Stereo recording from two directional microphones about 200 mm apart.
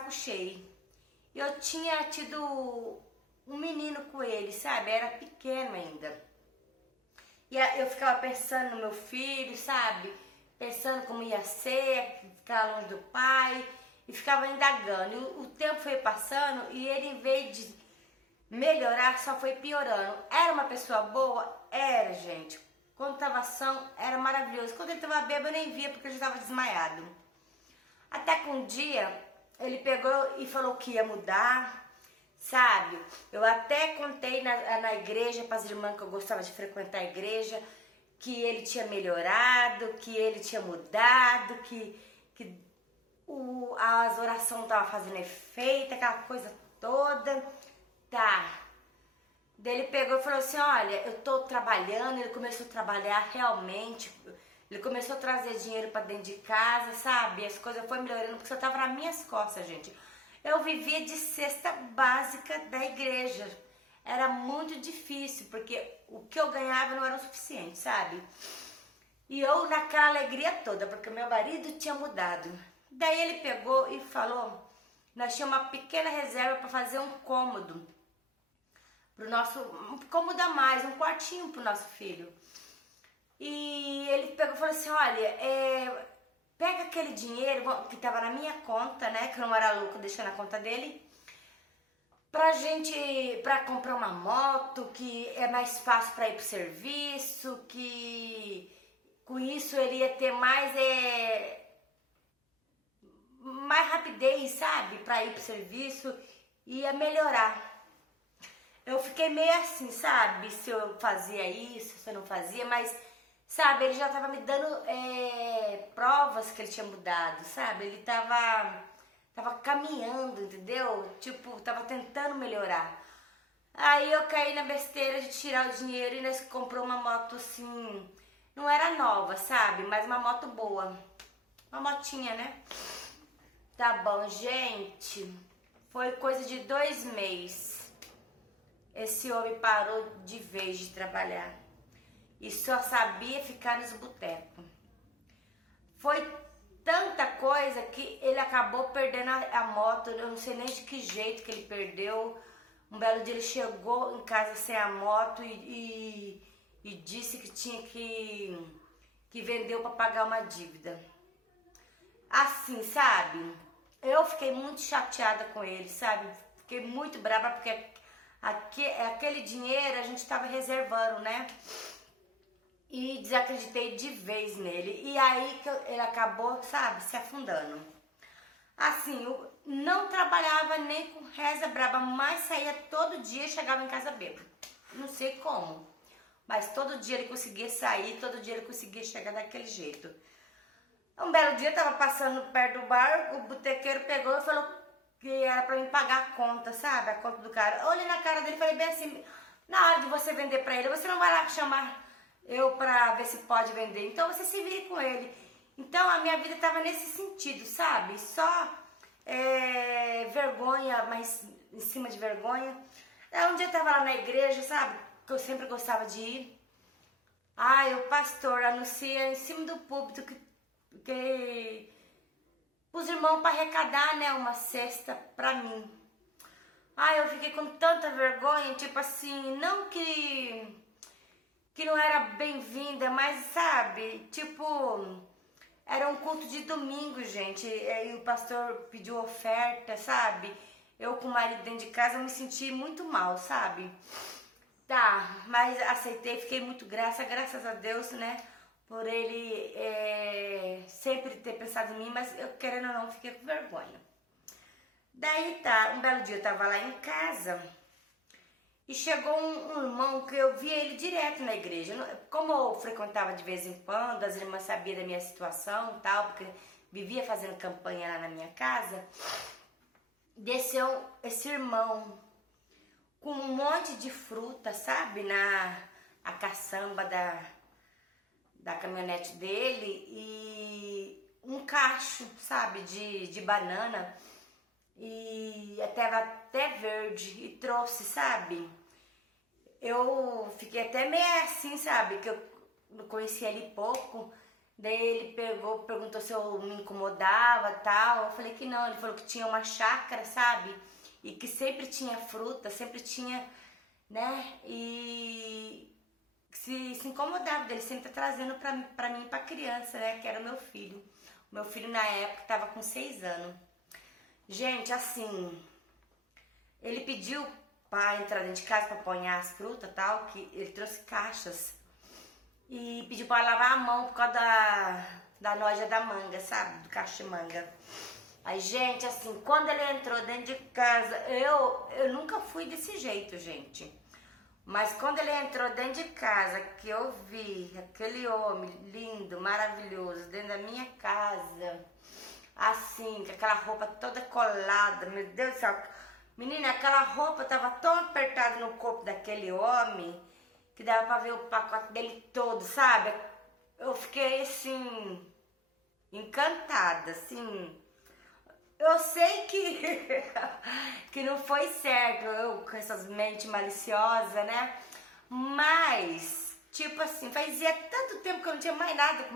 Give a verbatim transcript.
puxei. Eu tinha tido um menino com ele, sabe? Era pequeno ainda. E eu ficava pensando no meu filho, sabe? Pensando como ia ser, ficar longe do pai. E ficava indagando. E o, o tempo foi passando e ele, em vez de melhorar, só foi piorando. Era uma pessoa boa? Era, gente. Quando tava são, era maravilhoso. Quando ele tava bêbado, eu nem via porque eu já tava desmaiado. Até que um dia, ele pegou e falou que ia mudar, sabe? Eu até contei na, na igreja para as irmãs que eu gostava de frequentar a igreja, que ele tinha melhorado, que ele tinha mudado, que, que o, as orações estavam fazendo efeito, aquela coisa toda. Tá. Daí ele pegou e falou assim, olha, eu tô trabalhando, ele começou a trabalhar realmente, ele começou a trazer dinheiro pra dentro de casa, sabe? As coisas foram melhorando porque só tava nas minhas costas, gente. Eu vivia de cesta básica da igreja. Era muito difícil, porque o que eu ganhava não era o suficiente, sabe? E eu naquela alegria toda, porque meu marido tinha mudado. Daí ele pegou e falou, nós tínhamos uma pequena reserva para fazer um cômodo. Pro nosso, um cômodo a mais, um quartinho pro nosso filho. E ele pegou e falou assim, olha, é, pega aquele dinheiro que tava na minha conta, né, que eu não era louco deixando a conta dele, pra gente, pra comprar uma moto, que é mais fácil pra ir pro serviço, que com isso ele ia ter mais, é, mais rapidez, sabe, pra ir pro serviço, ia melhorar. Eu fiquei meio assim, sabe, se eu fazia isso, se eu não fazia, mas, sabe, ele já tava me dando é, provas que ele tinha mudado, sabe, ele tava, tava caminhando, entendeu? Tipo, tava tentando melhorar. Aí eu caí na besteira de tirar o dinheiro e nós comprou uma moto assim, não era nova, sabe, mas uma moto boa, uma motinha, né? Tá bom, gente, foi coisa de dois meses. Esse homem parou de vez de trabalhar e só sabia ficar nos botecos. Foi tanta coisa que ele acabou perdendo a, a moto, eu não sei nem de que jeito que ele perdeu. Um belo dia ele chegou em casa sem a moto e, e, e disse que tinha que, que vendeu para pagar uma dívida. Assim, sabe? Eu fiquei muito chateada com ele, sabe? Fiquei muito brava porque aquele dinheiro a gente estava reservando, né? E desacreditei de vez nele. E aí que ele acabou, sabe, se afundando. Assim, eu não trabalhava nem com reza braba, mas saía todo dia e chegava em casa bêbado. Não sei como, mas todo dia ele conseguia sair, todo dia ele conseguia chegar daquele jeito. Um belo dia eu tava passando perto do bar, o botequeiro pegou e falou que era pra mim pagar a conta, sabe? A conta do cara. Eu olhei na cara dele e falei bem assim, na hora de você vender pra ele, você não vai lá chamar eu pra ver se pode vender. Então você se vire com ele. Então a minha vida tava nesse sentido, sabe? Só é, vergonha, mas em cima de vergonha. Aí um dia eu tava lá na igreja, sabe? Que eu sempre gostava de ir. Ai, o pastor anuncia em cima do púlpito que, que os irmãos para arrecadar, né, uma cesta pra mim. Ai, eu fiquei com tanta vergonha, tipo assim, não que que não era bem-vinda, mas sabe, tipo, era um culto de domingo, gente, e aí o pastor pediu oferta, sabe? Eu com o marido dentro de casa, eu me senti muito mal, sabe? Tá, mas aceitei, fiquei muito grata, graças a Deus, né? Por ele é, sempre ter pensado em mim, mas eu, querendo ou não, fiquei com vergonha. Daí tá, um belo dia eu tava lá em casa e chegou um, um irmão que eu via ele direto na igreja. Como eu frequentava de vez em quando, as irmãs sabiam da minha situação e tal, porque vivia fazendo campanha lá na minha casa, desceu esse irmão com um monte de fruta, sabe, na a caçamba da, da caminhonete dele e um cacho, sabe, de, de banana e até, até verde e trouxe, sabe. Eu fiquei até meio assim, sabe, que eu conhecia ele pouco. Daí ele pegou, perguntou se eu me incomodava e tal. Eu falei que não, ele falou que tinha uma chácara, sabe, e que sempre tinha fruta, sempre tinha, né, e se, se incomodava dele sempre trazendo pra, pra mim e pra criança, né, que era o meu filho. O meu filho na época tava com seis anos. Gente, assim, ele pediu pra entrar dentro de casa pra apanhar as frutas e tal, que ele trouxe caixas e pediu pra lavar a mão por causa da, da noja da manga, sabe, do cacho de manga. Aí, gente, assim, quando ele entrou dentro de casa, eu, eu nunca fui desse jeito, gente. Mas quando ele entrou dentro de casa, que eu vi aquele homem lindo, maravilhoso, dentro da minha casa, assim, com aquela roupa toda colada, meu Deus do céu. Menina, aquela roupa tava tão apertada no corpo daquele homem, que dava pra ver o pacote dele todo, sabe? Eu fiquei, assim, encantada, assim. Eu sei que, que não foi certo, eu com essas mentes maliciosas, né? Mas, tipo assim, fazia tanto tempo que eu não tinha mais nada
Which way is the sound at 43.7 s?
10° left (ahead or behind).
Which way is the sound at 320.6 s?
10° left (ahead or behind).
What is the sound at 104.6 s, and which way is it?
A woman's voice, 10° left (ahead or behind).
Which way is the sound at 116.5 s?
5° left (ahead or behind).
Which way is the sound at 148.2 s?
10° left (ahead or behind).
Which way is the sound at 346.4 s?
10° left (ahead or behind).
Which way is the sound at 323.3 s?
10° left (ahead or behind).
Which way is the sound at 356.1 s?
5° left (ahead or behind).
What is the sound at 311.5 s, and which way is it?
A woman's voice, 10° left (ahead or behind).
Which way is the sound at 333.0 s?
5° left (ahead or behind).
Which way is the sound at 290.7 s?
10° left (ahead or behind).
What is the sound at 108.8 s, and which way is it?
A woman's voice, 5° left (ahead or behind).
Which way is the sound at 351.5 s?
5° left (ahead or behind).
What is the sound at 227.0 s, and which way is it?
A woman's voice, 10° left (ahead or behind).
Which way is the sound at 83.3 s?
5° left (ahead or behind).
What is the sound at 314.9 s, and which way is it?
A woman's voice, 10° left (ahead or behind).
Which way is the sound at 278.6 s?
10° left (ahead or behind).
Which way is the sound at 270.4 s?
5° left (ahead or behind).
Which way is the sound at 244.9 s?
10° left (ahead or behind).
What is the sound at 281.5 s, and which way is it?
A woman's voice, 10° left (ahead or behind).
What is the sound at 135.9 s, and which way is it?
A woman's voice, centre (ahead or behind).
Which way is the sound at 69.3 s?
5° left (ahead or behind).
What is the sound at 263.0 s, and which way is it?
A woman's voice, 5° left (ahead or behind).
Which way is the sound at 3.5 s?
10° left (ahead or behind).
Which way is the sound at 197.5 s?
10° left (ahead or behind).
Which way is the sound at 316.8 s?
10° left (ahead or behind).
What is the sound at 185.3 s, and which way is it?
A woman's voice, 10° left (ahead or behind).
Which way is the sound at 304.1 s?
10° left (ahead or behind).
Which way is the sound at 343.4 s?
5° left (ahead or behind).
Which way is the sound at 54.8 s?
5° left (ahead or behind).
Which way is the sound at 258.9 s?
10° left (ahead or behind).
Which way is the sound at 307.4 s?
10° left (ahead or behind).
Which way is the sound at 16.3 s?
10° left (ahead or behind).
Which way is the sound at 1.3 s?
10° left (ahead or behind).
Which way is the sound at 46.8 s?
10° left (ahead or behind).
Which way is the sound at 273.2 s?
10° left (ahead or behind).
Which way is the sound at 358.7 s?
5° left (ahead or behind).